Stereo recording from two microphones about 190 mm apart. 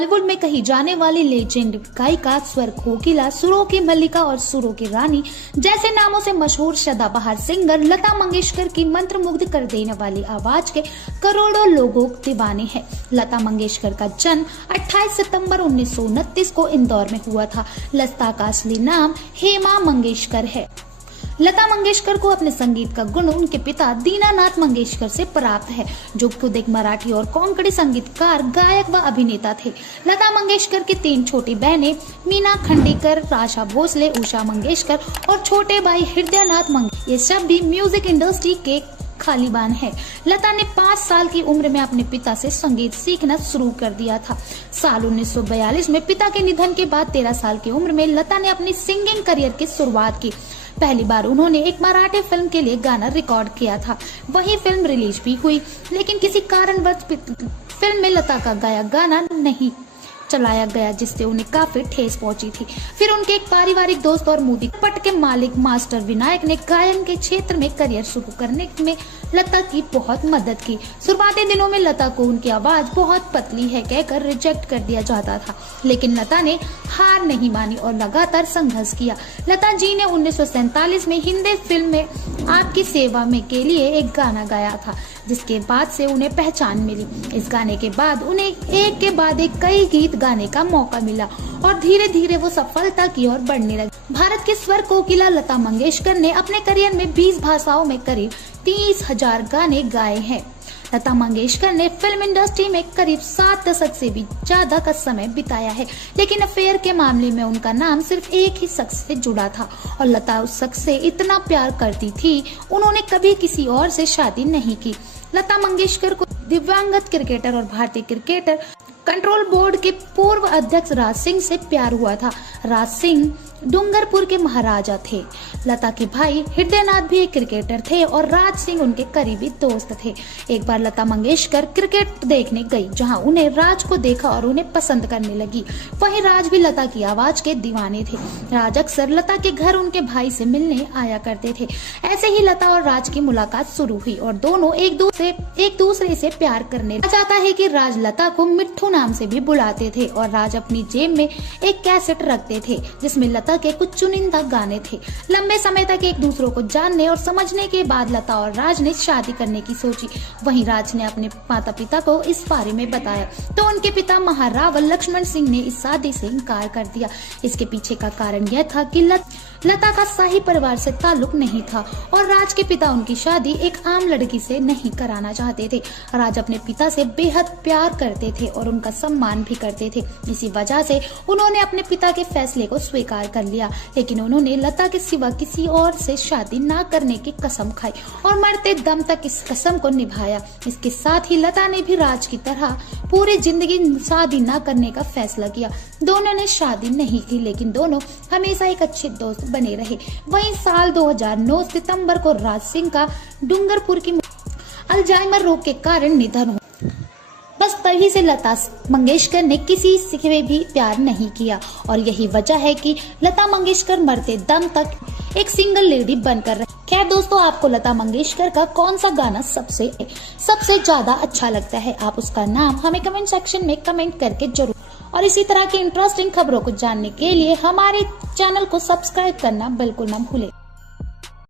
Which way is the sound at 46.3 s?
50° right (ahead or behind).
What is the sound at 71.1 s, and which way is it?
A woman's voice, 50° right (ahead or behind).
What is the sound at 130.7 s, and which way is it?
A woman's voice, 50° right (ahead or behind).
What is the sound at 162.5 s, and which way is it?
A woman's voice, 50° right (ahead or behind).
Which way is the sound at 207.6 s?
40° right (ahead or behind).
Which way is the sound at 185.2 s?
50° right (ahead or behind).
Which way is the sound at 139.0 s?
50° right (ahead or behind).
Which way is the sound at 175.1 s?
50° right (ahead or behind).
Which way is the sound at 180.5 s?
45° right (ahead or behind).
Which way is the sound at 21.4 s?
45° right (ahead or behind).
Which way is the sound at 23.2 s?
45° right (ahead or behind).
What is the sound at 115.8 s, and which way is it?
A woman's voice, 50° right (ahead or behind).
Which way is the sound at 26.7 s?
55° right (ahead or behind).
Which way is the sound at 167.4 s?
50° right (ahead or behind).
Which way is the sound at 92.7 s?
50° right (ahead or behind).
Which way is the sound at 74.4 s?
50° right (ahead or behind).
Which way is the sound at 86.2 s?
55° right (ahead or behind).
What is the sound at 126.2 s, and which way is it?
A woman's voice, 55° right (ahead or behind).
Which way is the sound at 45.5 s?
55° right (ahead or behind).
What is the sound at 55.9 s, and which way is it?
A woman's voice, 50° right (ahead or behind).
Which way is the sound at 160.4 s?
50° right (ahead or behind).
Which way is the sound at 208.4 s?
40° right (ahead or behind).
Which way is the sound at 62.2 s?
40° right (ahead or behind).